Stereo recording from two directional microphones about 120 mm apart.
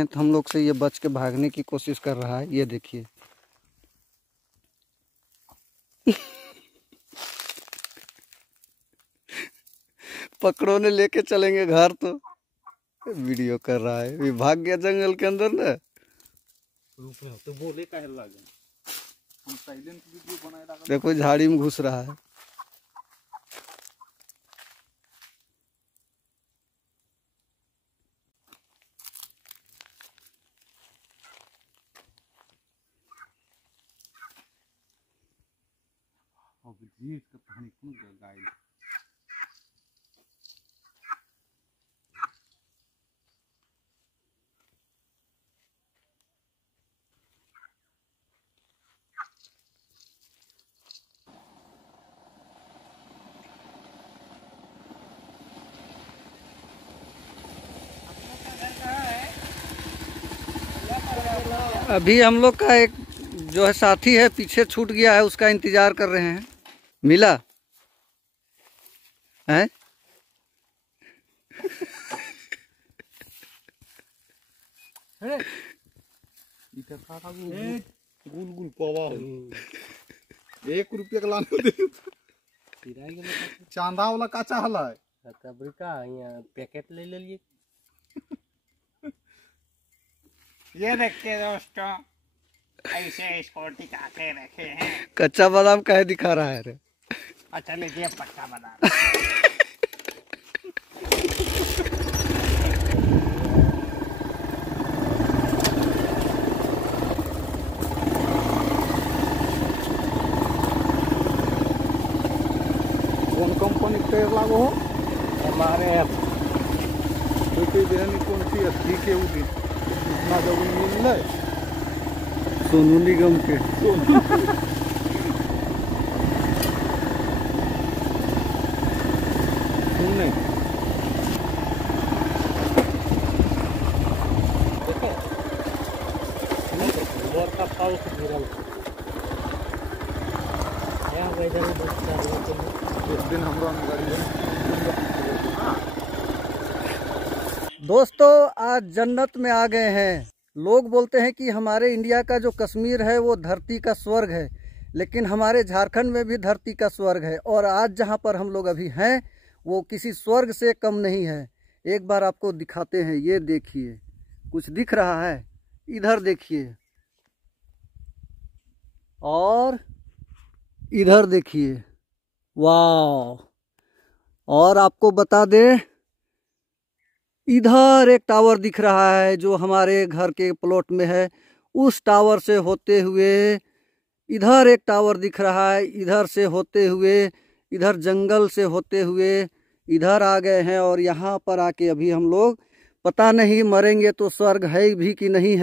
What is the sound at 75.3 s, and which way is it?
Speech, centre (ahead or behind).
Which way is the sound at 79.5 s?
Centre (ahead or behind).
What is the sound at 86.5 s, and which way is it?
Speech, 65° right (ahead or behind).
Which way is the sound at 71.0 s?
15° left (ahead or behind).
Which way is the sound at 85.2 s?
40° right (ahead or behind).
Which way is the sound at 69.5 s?
Centre (ahead or behind).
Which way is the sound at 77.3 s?
5° right (ahead or behind).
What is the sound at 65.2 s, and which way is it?
Speech, centre (ahead or behind).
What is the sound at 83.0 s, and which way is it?
Speech, centre (ahead or behind).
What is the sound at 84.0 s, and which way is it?
Speech, 20° right (ahead or behind).